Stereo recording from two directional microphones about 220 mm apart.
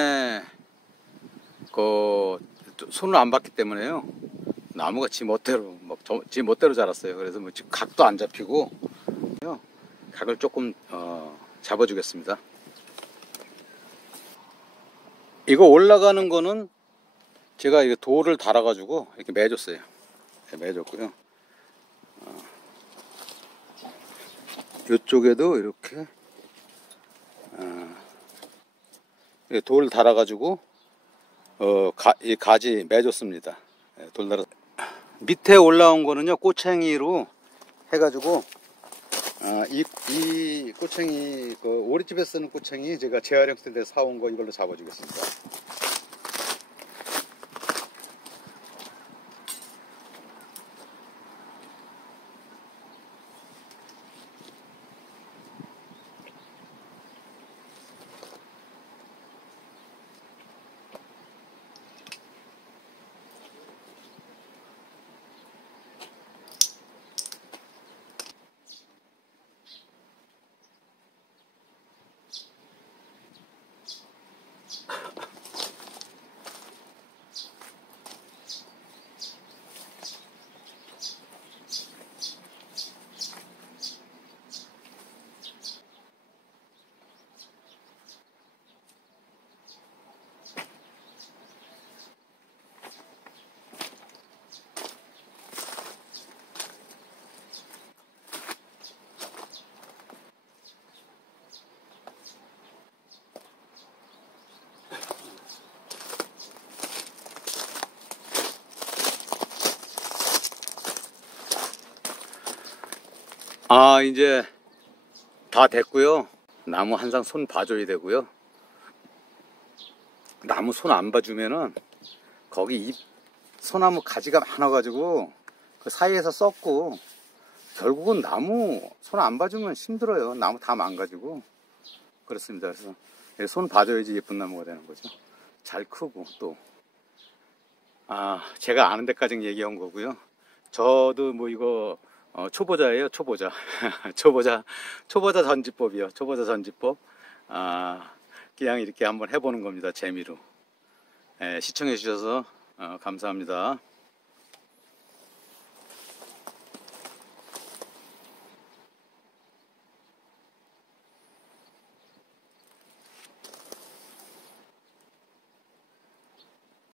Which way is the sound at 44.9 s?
15° left (ahead or behind).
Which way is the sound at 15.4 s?
5° right (ahead or behind).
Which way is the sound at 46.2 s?
Centre (ahead or behind).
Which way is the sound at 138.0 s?
5° right (ahead or behind).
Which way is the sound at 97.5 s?
10° right (ahead or behind).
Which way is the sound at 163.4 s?
15° right (ahead or behind).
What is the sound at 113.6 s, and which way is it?
Speech, centre (ahead or behind).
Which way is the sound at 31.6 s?
Centre (ahead or behind).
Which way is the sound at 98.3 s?
5° left (ahead or behind).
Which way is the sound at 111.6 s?
5° right (ahead or behind).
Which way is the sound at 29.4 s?
5° right (ahead or behind).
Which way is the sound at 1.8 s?
Centre (ahead or behind).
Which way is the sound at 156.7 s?
10° right (ahead or behind).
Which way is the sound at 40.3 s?
40° left (ahead or behind).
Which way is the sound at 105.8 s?
5° left (ahead or behind).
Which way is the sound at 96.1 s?
5° right (ahead or behind).